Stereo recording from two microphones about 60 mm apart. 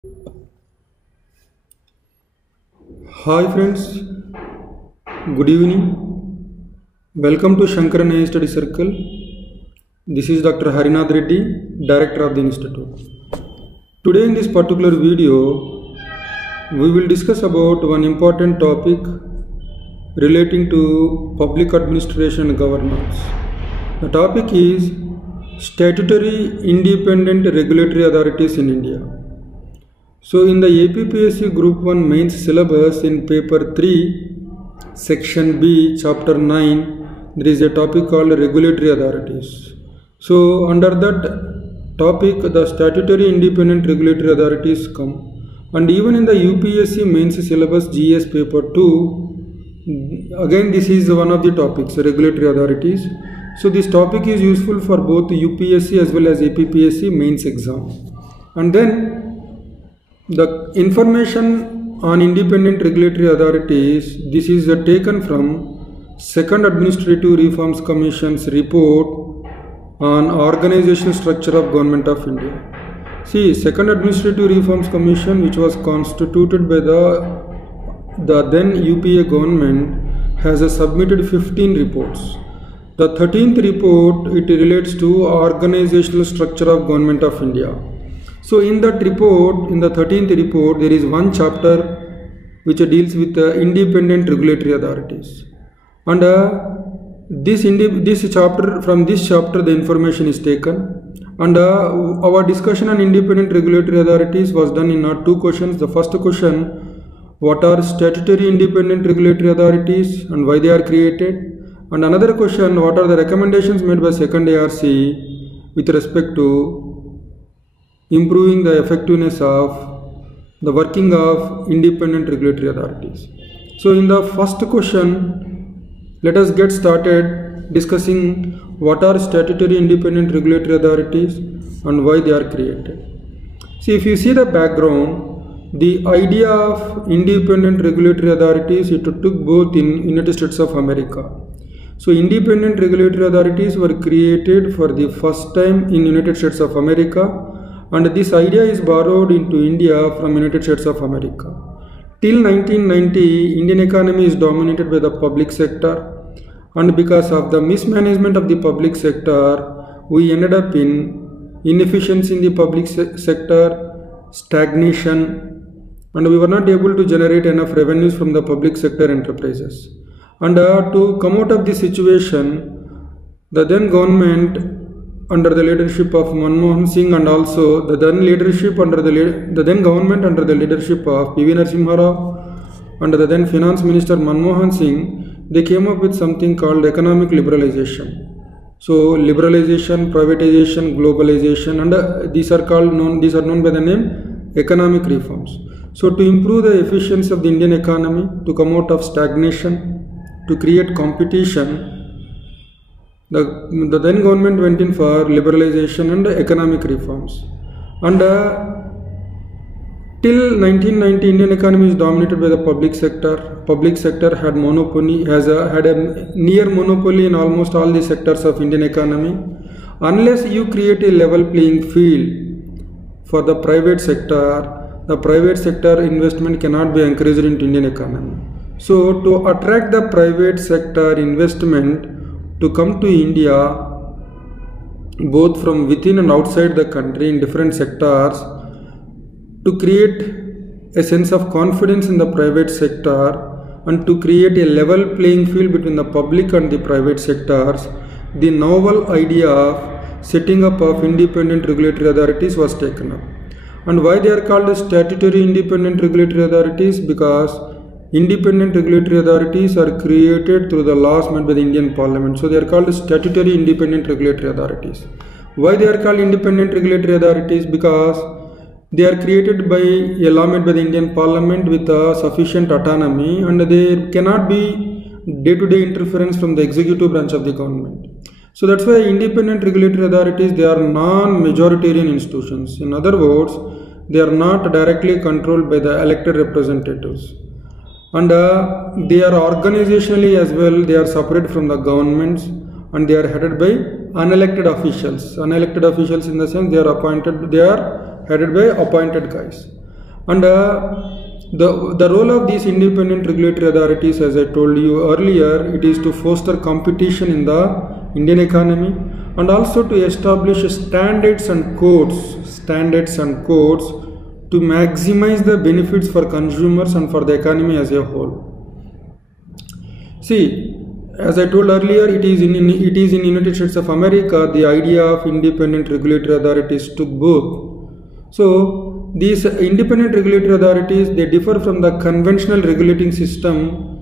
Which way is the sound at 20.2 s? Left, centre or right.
Right.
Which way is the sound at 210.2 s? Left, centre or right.
Right.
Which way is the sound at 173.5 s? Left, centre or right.
Right.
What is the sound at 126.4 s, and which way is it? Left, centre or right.
A man's voice, right.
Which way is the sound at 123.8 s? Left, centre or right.
Right.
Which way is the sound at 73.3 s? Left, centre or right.
Right.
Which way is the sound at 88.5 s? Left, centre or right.
Right.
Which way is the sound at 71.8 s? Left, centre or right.
Right.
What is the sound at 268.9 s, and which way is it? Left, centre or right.
Mantra, right.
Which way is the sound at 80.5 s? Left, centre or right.
Right.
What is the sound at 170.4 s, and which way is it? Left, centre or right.
A man's voice, right.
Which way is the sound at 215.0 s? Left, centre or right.
Right.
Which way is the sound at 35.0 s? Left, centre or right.
Right.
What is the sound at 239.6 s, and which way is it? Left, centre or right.
A man's voice, right.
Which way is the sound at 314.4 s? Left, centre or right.
Right.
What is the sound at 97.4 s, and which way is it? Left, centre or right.
A man's voice, right.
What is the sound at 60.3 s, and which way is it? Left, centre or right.
A man's voice, right.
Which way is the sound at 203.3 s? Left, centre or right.
Right.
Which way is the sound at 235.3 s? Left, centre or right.
Right.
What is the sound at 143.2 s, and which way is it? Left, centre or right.
Speech, right.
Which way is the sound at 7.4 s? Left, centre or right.
Right.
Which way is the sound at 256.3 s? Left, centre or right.
Right.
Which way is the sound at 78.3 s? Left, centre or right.
Right.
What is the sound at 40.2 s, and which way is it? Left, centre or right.
A man's voice, right.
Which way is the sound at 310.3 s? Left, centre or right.
Right.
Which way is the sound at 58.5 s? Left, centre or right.
Right.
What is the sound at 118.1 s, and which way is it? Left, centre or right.
A man's voice, right.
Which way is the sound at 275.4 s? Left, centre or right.
Right.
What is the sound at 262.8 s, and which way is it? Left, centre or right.
Mantra, right.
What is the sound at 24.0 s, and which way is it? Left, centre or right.
A man's voice, right.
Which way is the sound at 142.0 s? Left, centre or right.
Right.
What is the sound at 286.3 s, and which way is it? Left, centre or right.
A man's voice, right.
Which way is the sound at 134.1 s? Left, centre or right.
Right.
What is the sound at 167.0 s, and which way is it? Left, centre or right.
A man's voice, right.